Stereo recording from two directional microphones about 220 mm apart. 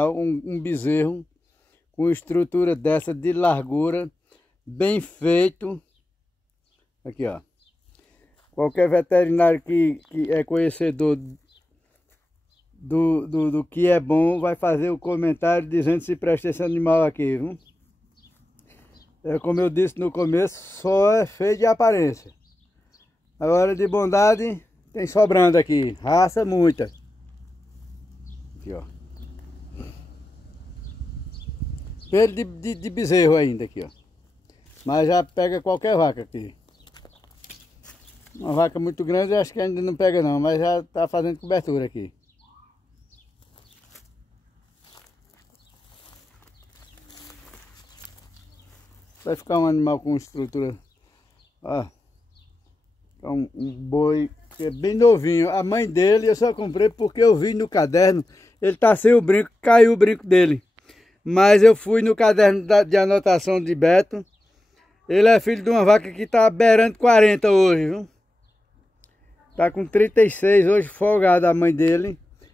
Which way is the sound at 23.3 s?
10° left (ahead or behind).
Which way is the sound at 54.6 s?
15° left (ahead or behind).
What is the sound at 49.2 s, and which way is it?
Speech, 15° left (ahead or behind).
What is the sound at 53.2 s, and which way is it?
Speech, 15° left (ahead or behind).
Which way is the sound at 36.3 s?
20° left (ahead or behind).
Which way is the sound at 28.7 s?
15° left (ahead or behind).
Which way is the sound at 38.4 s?
15° left (ahead or behind).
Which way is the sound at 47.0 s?
15° left (ahead or behind).